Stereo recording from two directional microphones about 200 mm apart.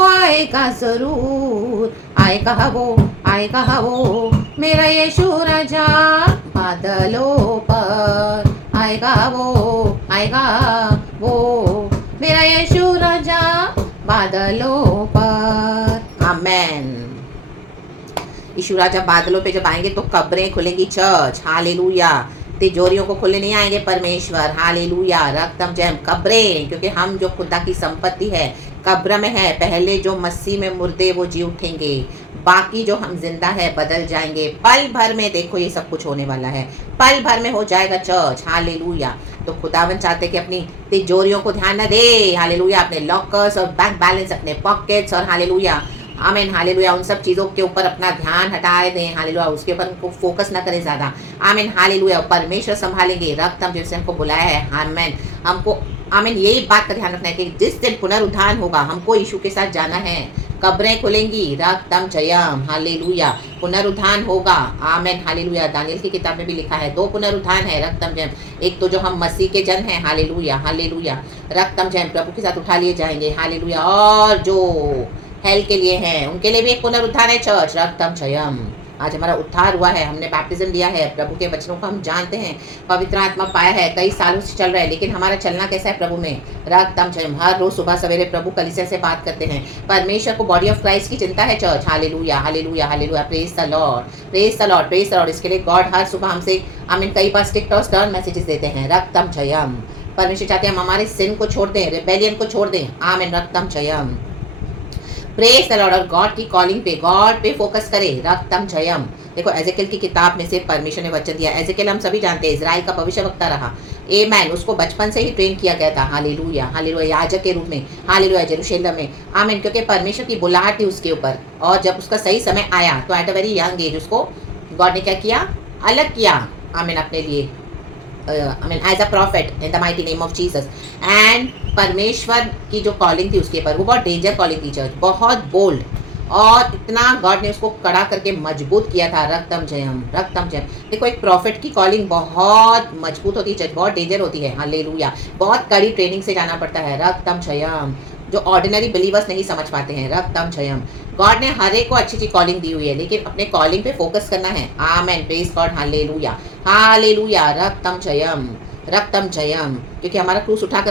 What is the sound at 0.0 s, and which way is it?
Speech, 15° right (ahead or behind).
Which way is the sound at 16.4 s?
15° right (ahead or behind).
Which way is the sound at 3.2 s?
15° right (ahead or behind).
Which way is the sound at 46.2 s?
15° right (ahead or behind).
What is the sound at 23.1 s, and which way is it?
A woman's voice, 10° right (ahead or behind).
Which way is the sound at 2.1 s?
15° right (ahead or behind).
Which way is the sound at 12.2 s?
15° right (ahead or behind).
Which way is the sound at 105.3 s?
15° right (ahead or behind).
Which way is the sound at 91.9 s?
20° right (ahead or behind).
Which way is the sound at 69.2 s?
20° right (ahead or behind).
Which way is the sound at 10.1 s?
15° right (ahead or behind).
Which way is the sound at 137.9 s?
20° right (ahead or behind).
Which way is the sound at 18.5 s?
15° right (ahead or behind).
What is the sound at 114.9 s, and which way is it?
A woman's voice, 20° right (ahead or behind).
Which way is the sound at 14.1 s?
15° right (ahead or behind).